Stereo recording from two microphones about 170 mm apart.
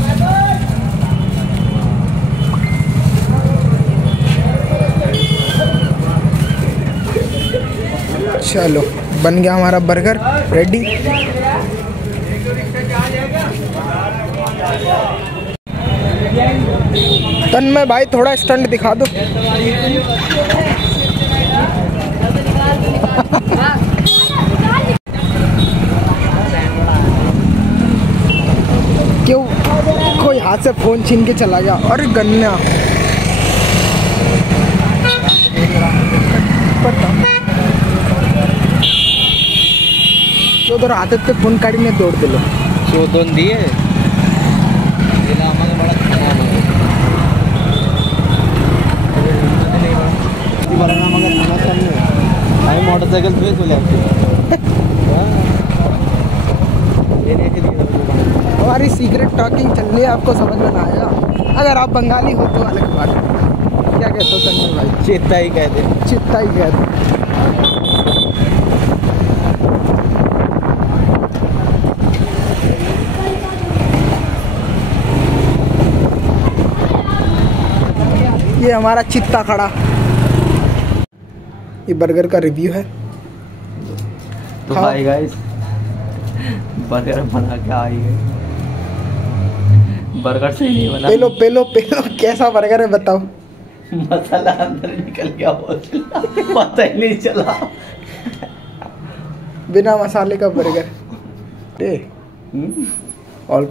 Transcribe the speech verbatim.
चलो बन गया हमारा बर्गर रेडी। तन्मय भाई थोड़ा स्टंट दिखा दो। क्यों कोई हाथ से फोन छीन के चला गया। अरे गन्ना चौधर हातात ते फोन काढीने तोड दिलो शोधून दिए तिला आम्हाला बड़ा खाना ती बरना मग खाना सामने भाई मोटरसाइकिल पे चले आते लेने के लिए हमारी सीक्रेट टॉकिंग चल रही है, आपको समझ में ना आएगा। अगर आप बंगाली हो तो अलग बात है। क्या कहते हो तन्मय भाई? चित्ता ही कहते चित्ता ही कहते ये हमारा चित्ता खड़ा। ये बर्गर का रिव्यू है। तो भाई गाइस बर्गर बना के आई है, बर्गर सही नहीं बना। पेलो पेलो पेलो कैसा बर्गर है बताओ। मसाला अंदर निकल गया पता ही नहीं चला। बिना मसाले का बर्गर ऑल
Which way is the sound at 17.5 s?
5° left (ahead or behind).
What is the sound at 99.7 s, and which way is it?
A man's voice, 5° left (ahead or behind).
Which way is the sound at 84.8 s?
10° left (ahead or behind).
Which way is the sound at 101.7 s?
Centre (ahead or behind).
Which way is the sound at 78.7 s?
10° left (ahead or behind).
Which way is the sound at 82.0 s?
Centre (ahead or behind).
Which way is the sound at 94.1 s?
10° left (ahead or behind).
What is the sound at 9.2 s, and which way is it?
A man's voice, 20° left (ahead or behind).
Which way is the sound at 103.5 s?
Centre (ahead or behind).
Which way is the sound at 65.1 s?
70° left (ahead or behind).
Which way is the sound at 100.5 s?
20° left (ahead or behind).